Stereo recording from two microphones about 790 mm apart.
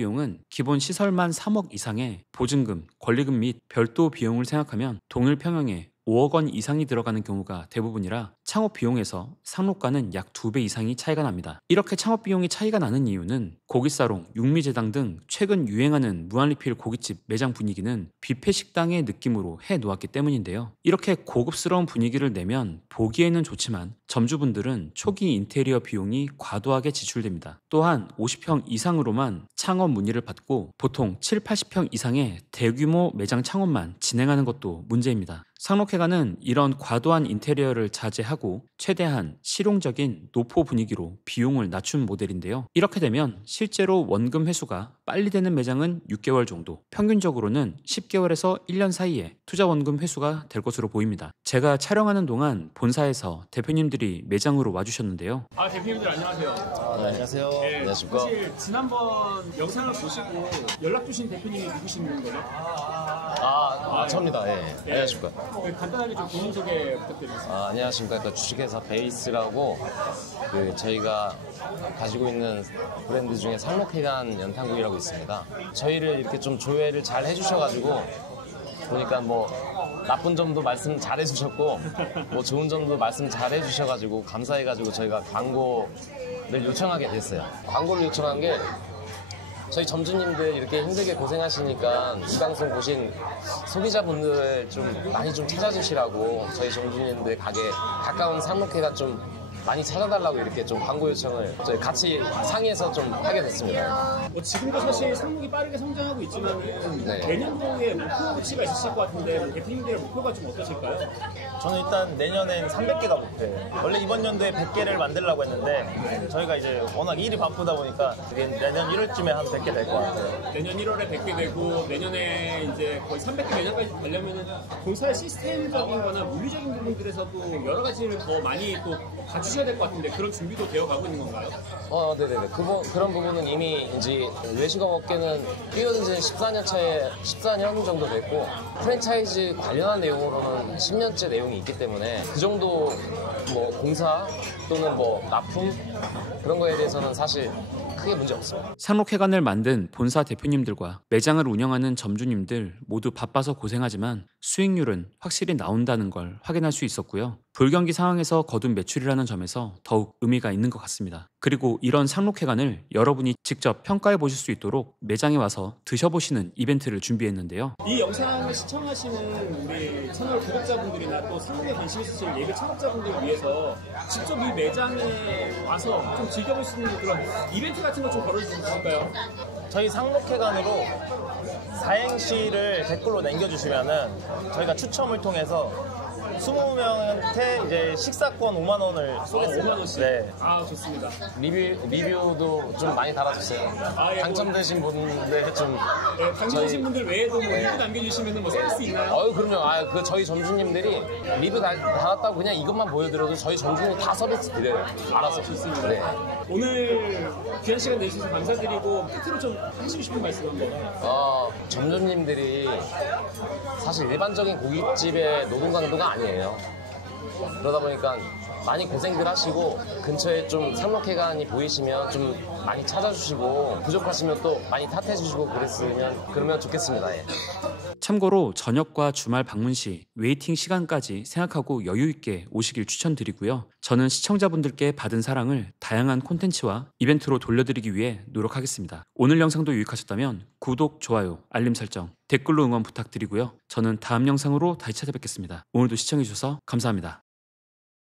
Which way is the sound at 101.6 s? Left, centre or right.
Left.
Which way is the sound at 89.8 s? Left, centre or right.
Left.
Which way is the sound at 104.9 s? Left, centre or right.
Centre.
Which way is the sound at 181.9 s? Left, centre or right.
Right.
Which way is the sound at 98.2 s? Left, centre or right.
Left.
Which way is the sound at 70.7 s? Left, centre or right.
Left.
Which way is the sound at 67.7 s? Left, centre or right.
Left.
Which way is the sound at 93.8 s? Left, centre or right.
Left.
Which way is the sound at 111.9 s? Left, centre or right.
Right.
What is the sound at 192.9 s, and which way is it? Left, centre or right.
Speech, left.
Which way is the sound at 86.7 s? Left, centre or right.
Left.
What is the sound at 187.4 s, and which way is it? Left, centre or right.
Speech, right.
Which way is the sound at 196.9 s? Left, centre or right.
Centre.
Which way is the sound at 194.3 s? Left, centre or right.
Left.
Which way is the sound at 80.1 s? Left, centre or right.
Left.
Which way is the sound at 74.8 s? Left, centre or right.
Left.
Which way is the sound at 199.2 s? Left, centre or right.
Left.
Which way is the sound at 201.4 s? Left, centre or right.
Left.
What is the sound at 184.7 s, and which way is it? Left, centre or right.
Speech, right.